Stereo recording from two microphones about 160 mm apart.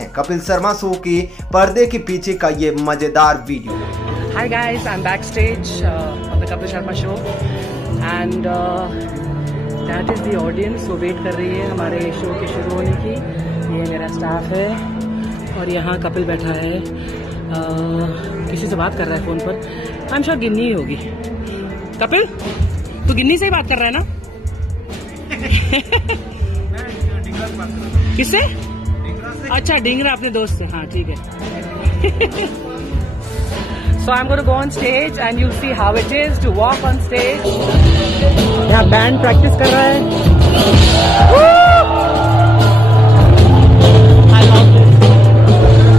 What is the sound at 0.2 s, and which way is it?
Speech, centre (ahead or behind).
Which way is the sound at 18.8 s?
30° left (ahead or behind).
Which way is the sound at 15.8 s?
35° left (ahead or behind).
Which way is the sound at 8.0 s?
Centre (ahead or behind).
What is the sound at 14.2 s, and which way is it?
Speech, 20° left (ahead or behind).